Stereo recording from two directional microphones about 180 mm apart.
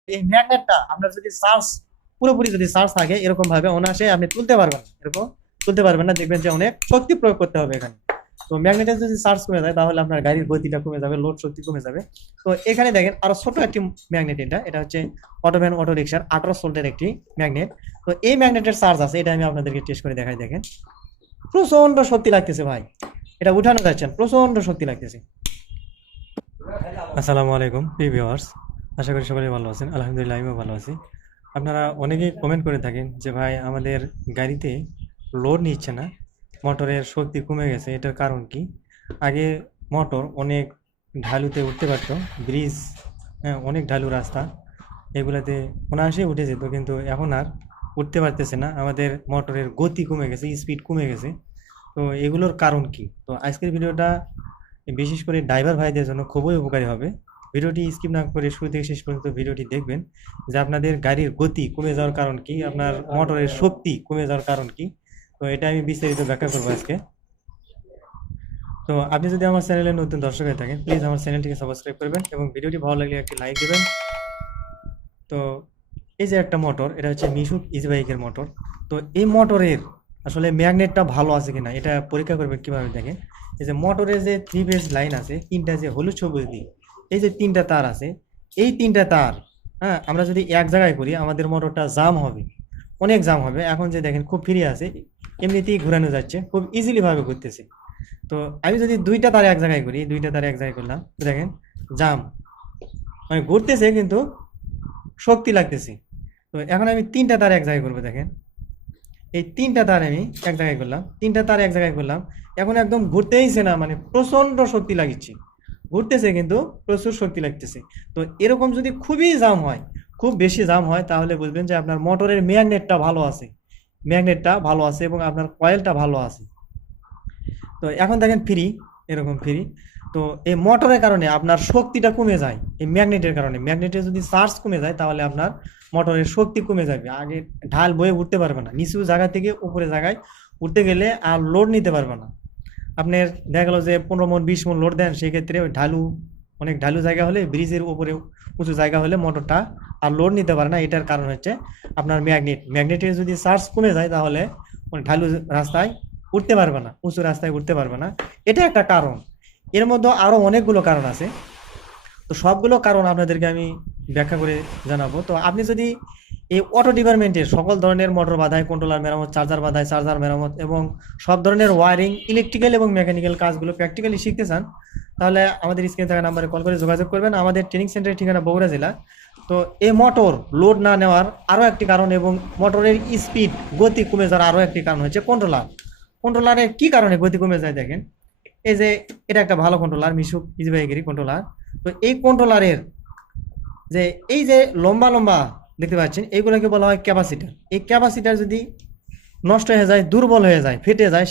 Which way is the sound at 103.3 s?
40° right (ahead or behind).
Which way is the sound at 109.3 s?
55° right (ahead or behind).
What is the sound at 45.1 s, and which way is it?
Speech, 45° right (ahead or behind).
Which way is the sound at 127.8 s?
45° right (ahead or behind).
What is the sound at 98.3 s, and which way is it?
Speech, 50° right (ahead or behind).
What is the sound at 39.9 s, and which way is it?
Speech, 35° right (ahead or behind).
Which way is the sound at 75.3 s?
45° right (ahead or behind).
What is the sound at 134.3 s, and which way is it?
Speech, 45° right (ahead or behind).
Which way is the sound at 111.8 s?
50° right (ahead or behind).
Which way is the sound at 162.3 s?
50° right (ahead or behind).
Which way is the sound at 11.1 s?
45° right (ahead or behind).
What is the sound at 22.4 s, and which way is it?
Speech, 35° right (ahead or behind).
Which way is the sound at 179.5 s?
55° right (ahead or behind).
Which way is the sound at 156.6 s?
45° right (ahead or behind).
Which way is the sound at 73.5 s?
Centre (ahead or behind).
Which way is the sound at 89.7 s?
55° right (ahead or behind).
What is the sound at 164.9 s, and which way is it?
Speech, 55° right (ahead or behind).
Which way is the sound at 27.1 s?
50° right (ahead or behind).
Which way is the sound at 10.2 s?
20° right (ahead or behind).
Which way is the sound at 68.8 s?
45° right (ahead or behind).